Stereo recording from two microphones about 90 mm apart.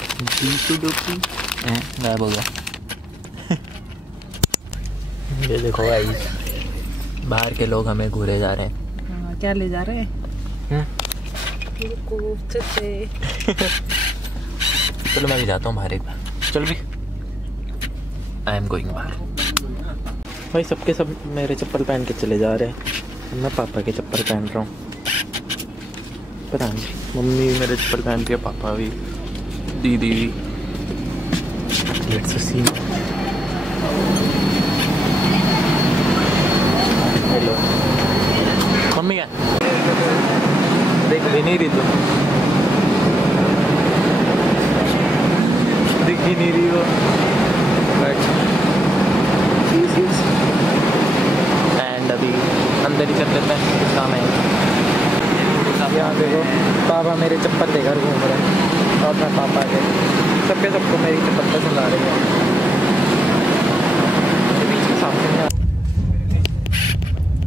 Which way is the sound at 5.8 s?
55° left (ahead or behind).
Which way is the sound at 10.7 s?
15° right (ahead or behind).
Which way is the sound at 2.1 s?
5° right (ahead or behind).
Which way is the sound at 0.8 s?
10° left (ahead or behind).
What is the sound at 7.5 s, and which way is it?
Speech, 45° left (ahead or behind).